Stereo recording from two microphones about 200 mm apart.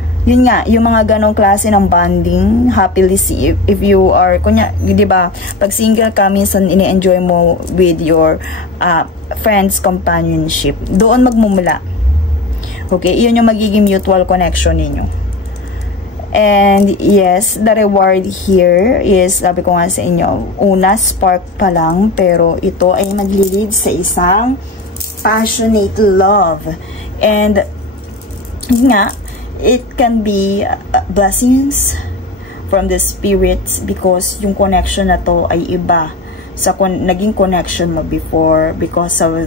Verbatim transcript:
Yun nga, yung mga ganong klase ng bonding, happily see if, if you are, kunya, di ba, pag single ka, minsan ini-enjoy mo with your uh, friends companionship. Doon magmumula. Okay, yun yung magiging mutual connection ninyo. And yes, the reward here is, sabi ko nga sa inyo, una, spark pa lang, pero ito ay magli-lead sa isang passionate love. And nga, it can be uh, blessings from the spirits because yung connection na to ay iba sa kon naging connection mo before because of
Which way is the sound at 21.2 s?
45° left (ahead or behind).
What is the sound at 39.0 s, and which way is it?
A woman's voice, 40° left (ahead or behind).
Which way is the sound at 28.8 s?
45° left (ahead or behind).